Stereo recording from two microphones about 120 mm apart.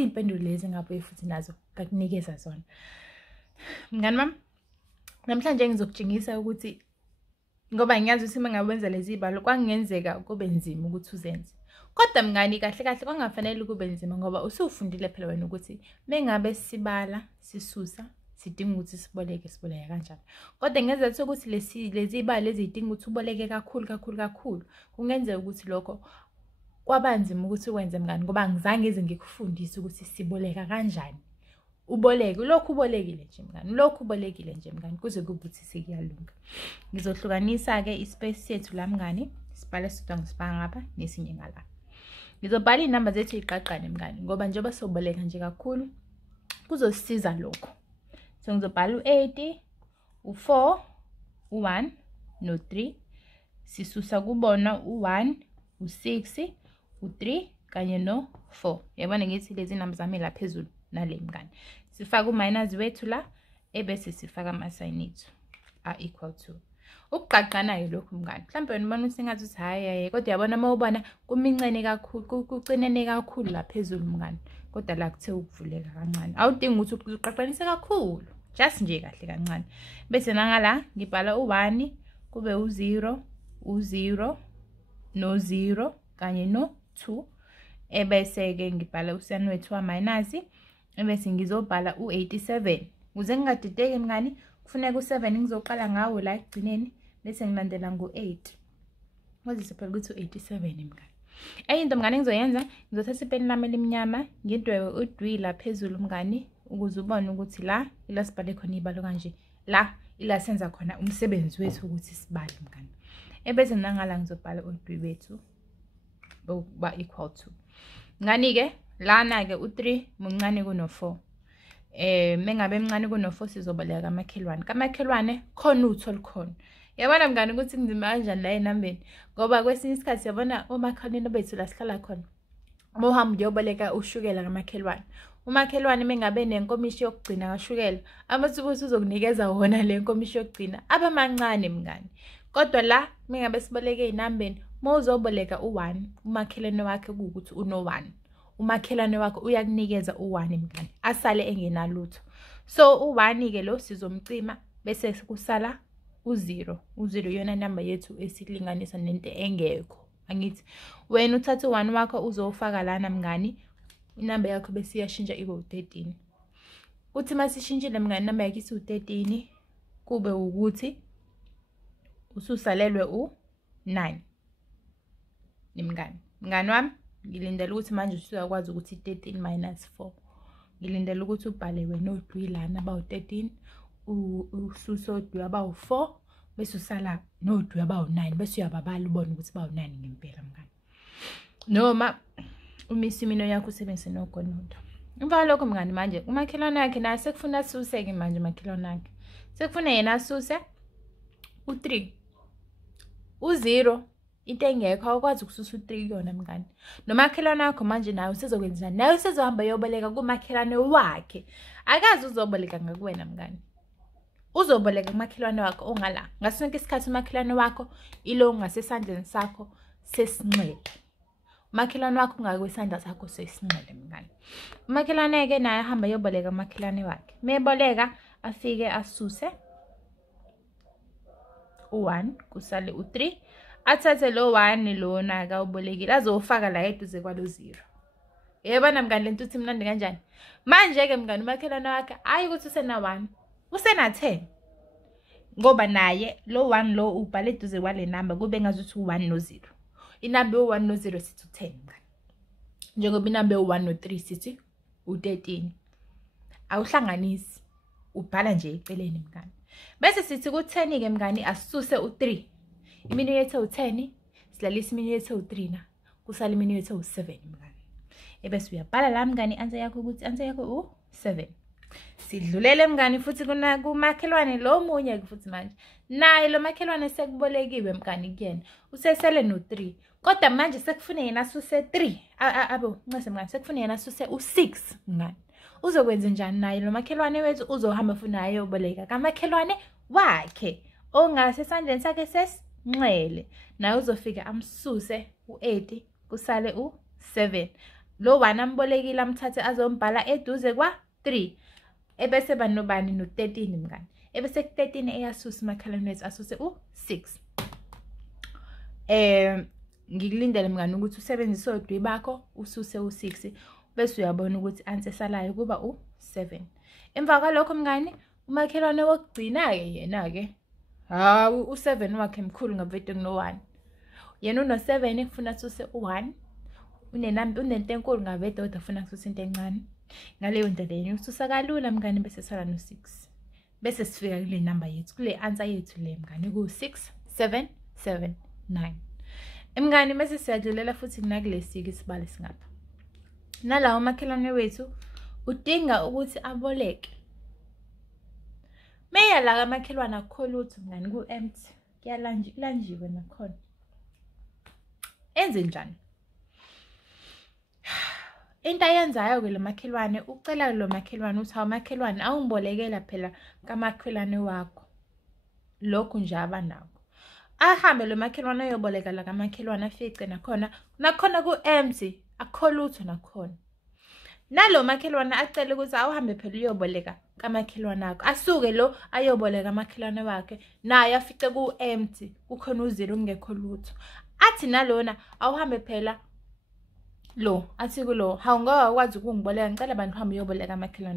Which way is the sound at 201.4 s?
5° right (ahead or behind).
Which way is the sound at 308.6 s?
10° right (ahead or behind).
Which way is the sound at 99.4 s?
5° right (ahead or behind).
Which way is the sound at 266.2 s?
5° right (ahead or behind).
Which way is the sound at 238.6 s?
10° right (ahead or behind).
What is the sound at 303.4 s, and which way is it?
A woman's voice, 10° right (ahead or behind).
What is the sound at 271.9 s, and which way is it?
A woman's voice, 10° right (ahead or behind).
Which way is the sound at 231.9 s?
15° left (ahead or behind).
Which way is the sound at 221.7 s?
5° right (ahead or behind).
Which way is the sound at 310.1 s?
5° right (ahead or behind).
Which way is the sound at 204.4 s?
Centre (ahead or behind).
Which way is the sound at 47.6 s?
15° left (ahead or behind).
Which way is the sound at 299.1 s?
5° left (ahead or behind).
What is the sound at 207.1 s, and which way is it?
A woman's voice, 5° right (ahead or behind).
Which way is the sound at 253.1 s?
Centre (ahead or behind).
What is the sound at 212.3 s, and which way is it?
Speech, 10° right (ahead or behind).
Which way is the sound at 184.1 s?
15° right (ahead or behind).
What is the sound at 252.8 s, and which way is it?
Clicking, centre (ahead or behind).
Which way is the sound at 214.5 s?
Centre (ahead or behind).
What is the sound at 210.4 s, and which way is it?
A woman's voice, 20° left (ahead or behind).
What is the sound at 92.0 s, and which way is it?
A woman's voice, 20° right (ahead or behind).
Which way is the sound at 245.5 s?
Centre (ahead or behind).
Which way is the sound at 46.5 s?
5° right (ahead or behind).